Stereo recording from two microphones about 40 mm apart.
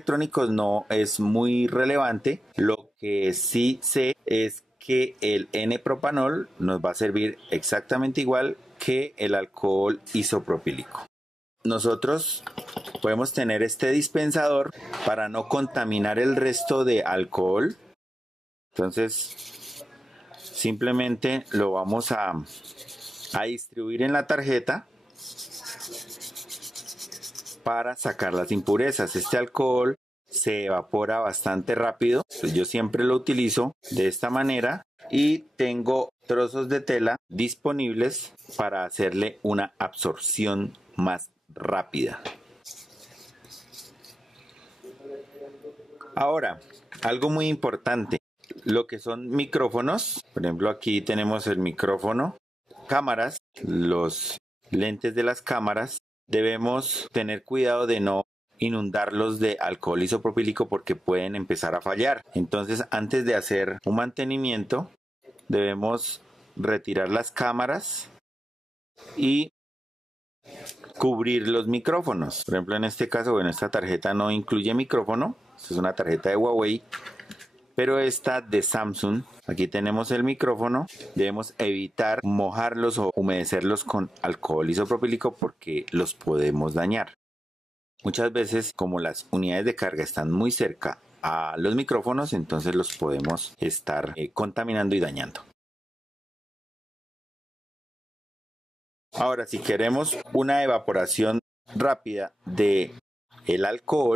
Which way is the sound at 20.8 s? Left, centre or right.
Centre.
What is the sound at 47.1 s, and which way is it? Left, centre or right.
Speech, centre.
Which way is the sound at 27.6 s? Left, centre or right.
Centre.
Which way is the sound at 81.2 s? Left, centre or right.
Right.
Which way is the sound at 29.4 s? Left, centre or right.
Right.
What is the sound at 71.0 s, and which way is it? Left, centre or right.
Speech, right.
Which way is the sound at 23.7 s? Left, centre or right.
Right.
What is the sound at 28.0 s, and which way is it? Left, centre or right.
Speech, centre.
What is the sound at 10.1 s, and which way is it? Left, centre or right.
Speech, centre.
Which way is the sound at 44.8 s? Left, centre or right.
Centre.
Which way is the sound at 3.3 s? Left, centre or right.
Centre.